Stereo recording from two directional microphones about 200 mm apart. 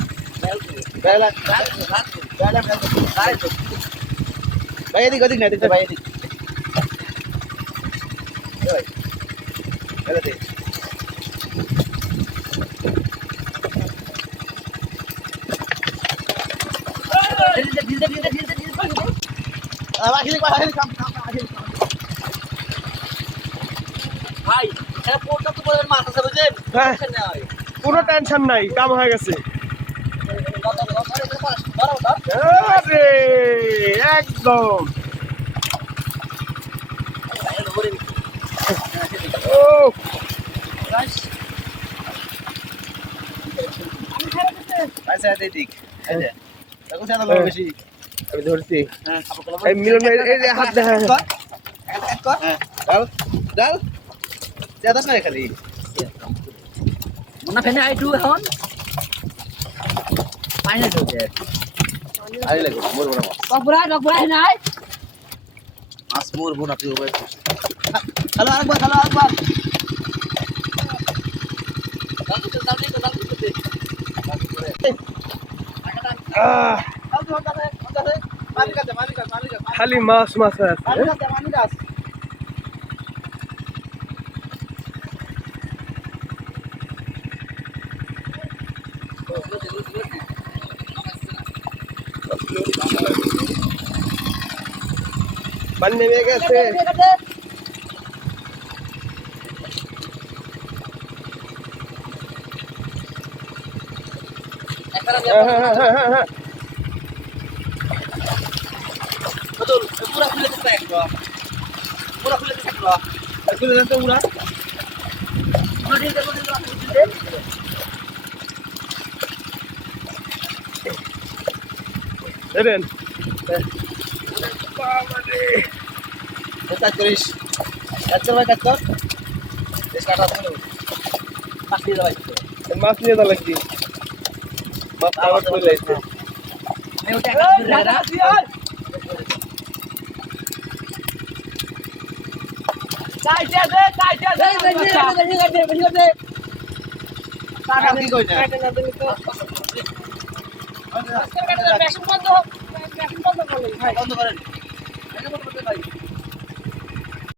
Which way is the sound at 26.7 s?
10° right (ahead or behind).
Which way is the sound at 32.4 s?
15° right (ahead or behind).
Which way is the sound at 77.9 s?
20° left (ahead or behind).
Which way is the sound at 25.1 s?
20° left (ahead or behind).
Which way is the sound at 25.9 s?
10° left (ahead or behind).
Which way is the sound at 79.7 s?
10° right (ahead or behind).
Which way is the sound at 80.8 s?
25° left (ahead or behind).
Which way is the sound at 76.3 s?
10° right (ahead or behind).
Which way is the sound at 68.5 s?
20° right (ahead or behind).